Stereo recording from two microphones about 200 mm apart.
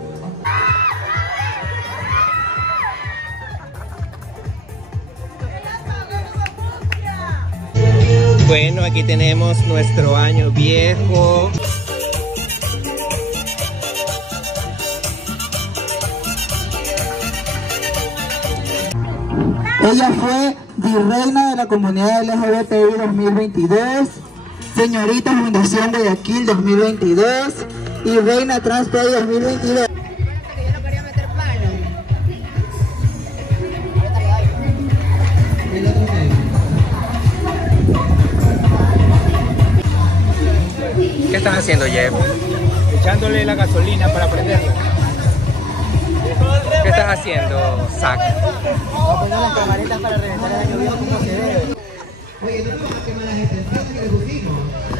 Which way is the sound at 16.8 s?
Centre (ahead or behind).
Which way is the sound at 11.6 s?
30° left (ahead or behind).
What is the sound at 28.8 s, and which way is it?
A man's voice, 20° left (ahead or behind).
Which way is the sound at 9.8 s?
15° left (ahead or behind).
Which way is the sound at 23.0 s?
Centre (ahead or behind).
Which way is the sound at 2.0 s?
55° right (ahead or behind).